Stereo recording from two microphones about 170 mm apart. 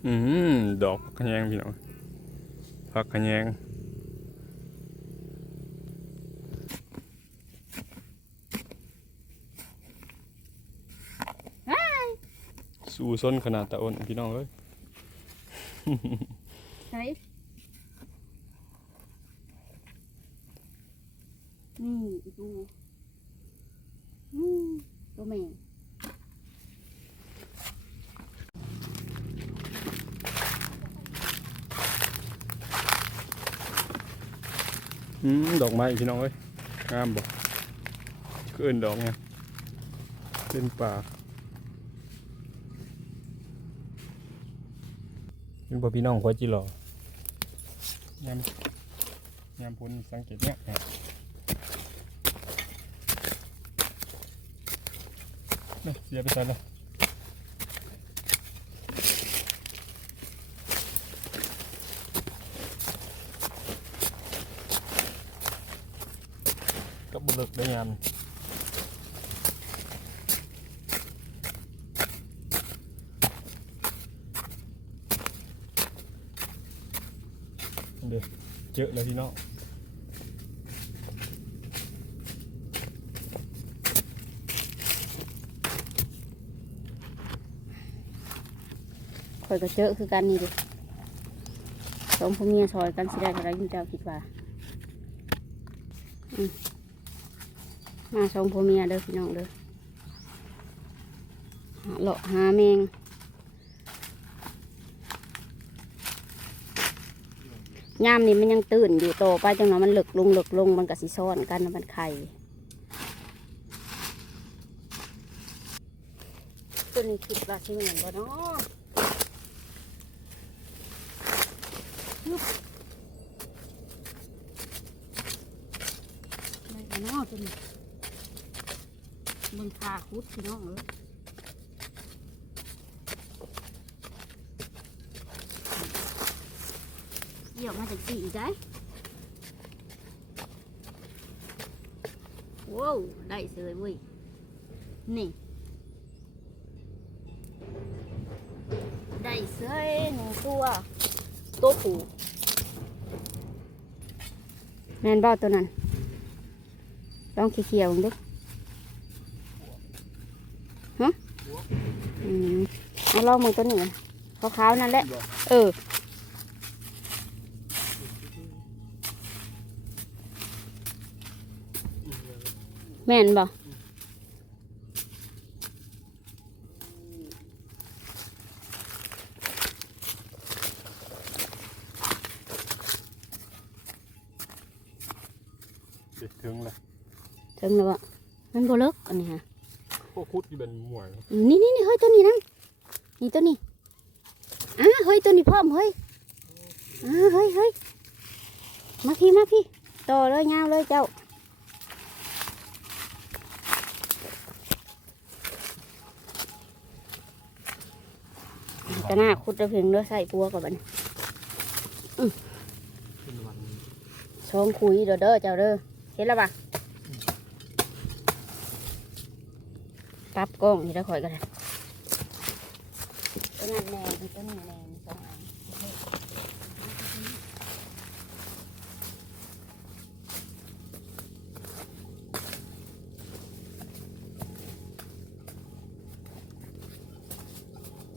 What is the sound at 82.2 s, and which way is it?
Walk, 55° left (ahead or behind).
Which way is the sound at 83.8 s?
75° left (ahead or behind).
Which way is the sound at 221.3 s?
5° right (ahead or behind).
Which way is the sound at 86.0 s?
70° left (ahead or behind).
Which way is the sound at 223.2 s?
55° left (ahead or behind).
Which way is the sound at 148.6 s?
25° left (ahead or behind).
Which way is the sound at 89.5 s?
15° right (ahead or behind).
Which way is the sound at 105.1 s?
Centre (ahead or behind).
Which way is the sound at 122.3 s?
20° right (ahead or behind).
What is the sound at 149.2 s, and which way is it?
A woman's voice, 10° right (ahead or behind).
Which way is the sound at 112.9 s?
Centre (ahead or behind).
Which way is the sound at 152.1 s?
50° right (ahead or behind).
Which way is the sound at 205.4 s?
15° right (ahead or behind).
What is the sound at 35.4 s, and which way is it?
Speech, 10° left (ahead or behind).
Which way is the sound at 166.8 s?
10° right (ahead or behind).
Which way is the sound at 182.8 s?
20° left (ahead or behind).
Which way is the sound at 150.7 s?
25° right (ahead or behind).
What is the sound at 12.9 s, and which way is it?
Speech, 5° left (ahead or behind).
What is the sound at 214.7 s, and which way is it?
Speech, 10° right (ahead or behind).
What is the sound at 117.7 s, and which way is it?
Speech, 50° right (ahead or behind).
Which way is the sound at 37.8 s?
Centre (ahead or behind).